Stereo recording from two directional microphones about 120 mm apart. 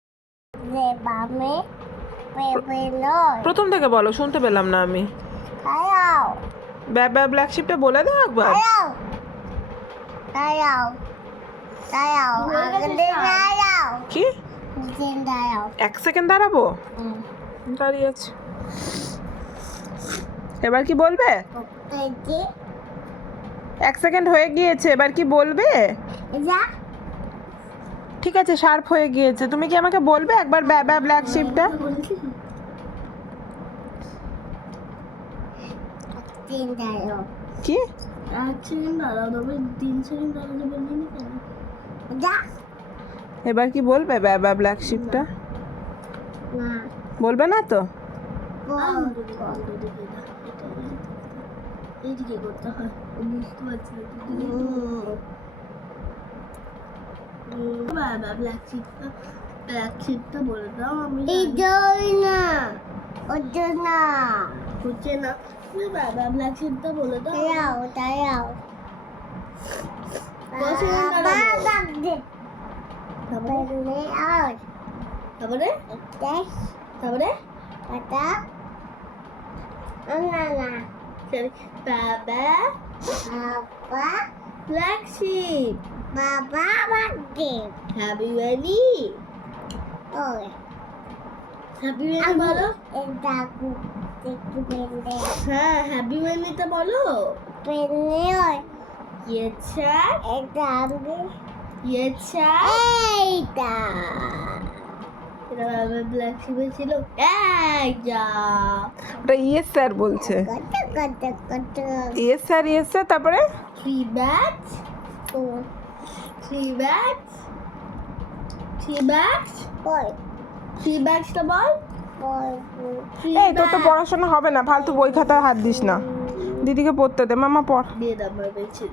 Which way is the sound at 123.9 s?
20° left (ahead or behind).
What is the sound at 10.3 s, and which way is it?
A child's voice, 20° right (ahead or behind).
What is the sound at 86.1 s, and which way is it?
Babbling, 5° right (ahead or behind).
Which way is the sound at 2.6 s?
20° right (ahead or behind).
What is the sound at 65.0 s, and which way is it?
Speech, 25° right (ahead or behind).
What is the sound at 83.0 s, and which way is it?
A child's voice, centre (ahead or behind).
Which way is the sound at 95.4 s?
35° right (ahead or behind).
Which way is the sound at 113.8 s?
30° right (ahead or behind).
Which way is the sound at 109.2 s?
Centre (ahead or behind).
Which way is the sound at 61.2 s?
Centre (ahead or behind).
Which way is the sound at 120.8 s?
30° right (ahead or behind).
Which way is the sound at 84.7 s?
20° right (ahead or behind).